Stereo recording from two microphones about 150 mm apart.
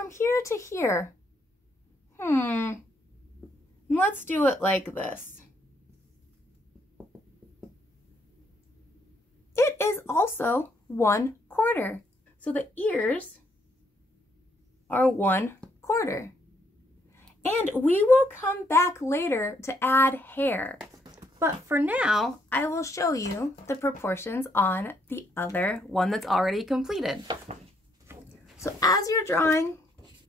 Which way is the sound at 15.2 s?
15° left (ahead or behind).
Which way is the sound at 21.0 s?
25° right (ahead or behind).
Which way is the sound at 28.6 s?
25° left (ahead or behind).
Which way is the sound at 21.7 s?
10° right (ahead or behind).